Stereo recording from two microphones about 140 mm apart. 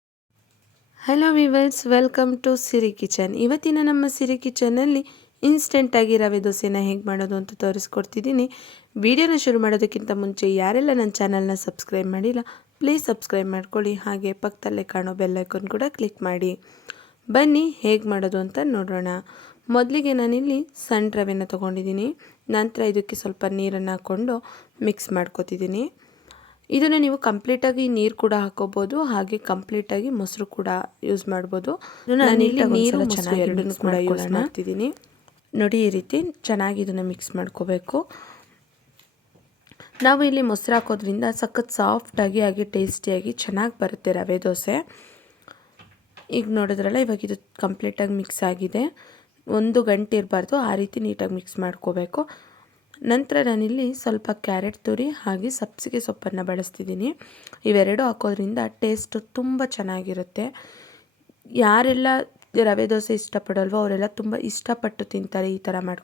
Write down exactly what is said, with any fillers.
Hello viewers, welcome to Siri kitchen. ಇವತ್ತಿನ ನಮ್ಮ ಸಿರಿ ಕಿಚನ್ನಲ್ಲಿ ಇನ್ಸ್ಟೆಂಟಾಗಿ ರವೆ ದೋಸೆನ ಹೇಗೆ ಮಾಡೋದು ಅಂತ ತೋರಿಸ್ಕೊಡ್ತಿದ್ದೀನಿ. ವಿಡಿಯೋನ ಶುರು ಮಾಡೋದಕ್ಕಿಂತ ಮುಂಚೆ ಯಾರೆಲ್ಲ ನನ್ನ ಚಾನಲ್ನ ಸಬ್ಸ್ಕ್ರೈಬ್ ಮಾಡಿಲ್ಲ ಪ್ಲೀಸ್ ಸಬ್ಸ್ಕ್ರೈಬ್ ಮಾಡ್ಕೊಳ್ಳಿ. ಹಾಗೆ ಪಕ್ಕದಲ್ಲೇ ಕಾಣೋ ಬೆಲ್ ಐಕಾನ್ ಕೂಡ ಕ್ಲಿಕ್ ಮಾಡಿ. ಬನ್ನಿ ಹೇಗೆ ಮಾಡೋದು ಅಂತ ನೋಡೋಣ. ಮೊದಲಿಗೆ ನಾನಿಲ್ಲಿ ಸಣ್ಣ ರವೆನ ತೊಗೊಂಡಿದ್ದೀನಿ. ನಂತರ ಇದಕ್ಕೆ ಸ್ವಲ್ಪ ನೀರನ್ನು ಹಾಕ್ಕೊಂಡು ಮಿಕ್ಸ್ ಮಾಡ್ಕೊತಿದ್ದೀನಿ. ಇದನ್ನು ನೀವು ಕಂಪ್ಲೀಟಾಗಿ ನೀರು ಕೂಡ ಹಾಕೋಬೋದು, ಹಾಗೆ ಕಂಪ್ಲೀಟಾಗಿ ಮೊಸರು ಕೂಡ ಯೂಸ್ ಮಾಡ್ಬೋದು. ನಾನಿಲ್ಲಿ ನೀರು ಮೊಸರು ಎರಡನ್ನೂ ಕೂಡ ಯೂಸ್ ಮಾಡ್ತಿದ್ದೀನಿ. ನೋಡಿ, ಈ ರೀತಿ ಚೆನ್ನಾಗಿ ಇದನ್ನು ಮಿಕ್ಸ್ ಮಾಡ್ಕೋಬೇಕು. ನಾವು ಇಲ್ಲಿ ಮೊಸರು ಹಾಕೋದ್ರಿಂದ ಸಖತ್ ಸಾಫ್ಟಾಗಿ ಹಾಗೆ ಟೇಸ್ಟಿಯಾಗಿ ಚೆನ್ನಾಗಿ ಬರುತ್ತೆ ರವೆ ದೋಸೆ. ಈಗ ನೋಡಿದ್ರಲ್ಲ, ಇವಾಗ ಇದು ಕಂಪ್ಲೀಟಾಗಿ ಮಿಕ್ಸ್ ಆಗಿದೆ. ಒಂದು ಗಂಟೆ ಇರಬಾರ್ದು, ಆ ರೀತಿ ನೀಟಾಗಿ ಮಿಕ್ಸ್ ಮಾಡ್ಕೋಬೇಕು. ನಂತರ ನಾನಿಲ್ಲಿ ಸ್ವಲ್ಪ ಕ್ಯಾರೆಟ್ ತುರಿ ಹಾಗೆ ಸಬ್ಸಿಗೆ ಸೊಪ್ಪನ್ನು ಬಳಸ್ತಿದ್ದೀನಿ. ಇವೆರಡು ಹಾಕೋದ್ರಿಂದ ಟೇಸ್ಟು ತುಂಬ ಚೆನ್ನಾಗಿರುತ್ತೆ. ಯಾರೆಲ್ಲ ರವೆ ದೋಸೆ ಇಷ್ಟಪಡಲ್ವೋ ಅವರೆಲ್ಲ ತುಂಬ ಇಷ್ಟಪಟ್ಟು ತಿಂತಾರೆ ಈ ಥರ ಮಾಡಿ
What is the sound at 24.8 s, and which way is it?
Speech, 45° left (ahead or behind).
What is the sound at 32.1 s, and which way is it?
A woman's voice, 45° left (ahead or behind).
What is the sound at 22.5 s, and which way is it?
Speech, 40° left (ahead or behind).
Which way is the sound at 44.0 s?
30° left (ahead or behind).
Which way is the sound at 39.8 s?
30° left (ahead or behind).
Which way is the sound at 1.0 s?
50° left (ahead or behind).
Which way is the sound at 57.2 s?
25° left (ahead or behind).